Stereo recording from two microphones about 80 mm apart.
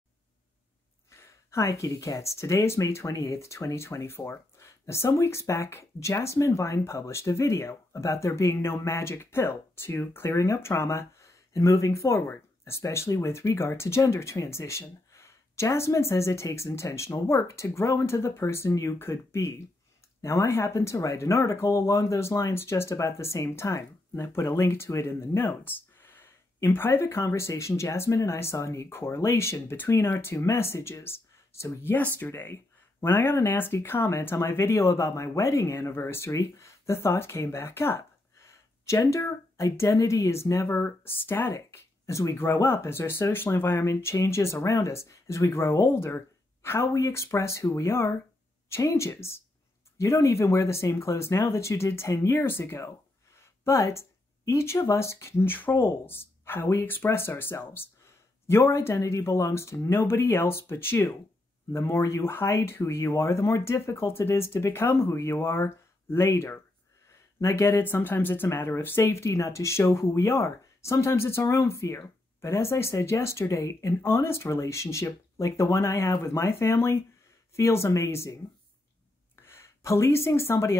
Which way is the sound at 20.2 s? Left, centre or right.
Left.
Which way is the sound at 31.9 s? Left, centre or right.
Left.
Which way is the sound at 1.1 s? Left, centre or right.
Left.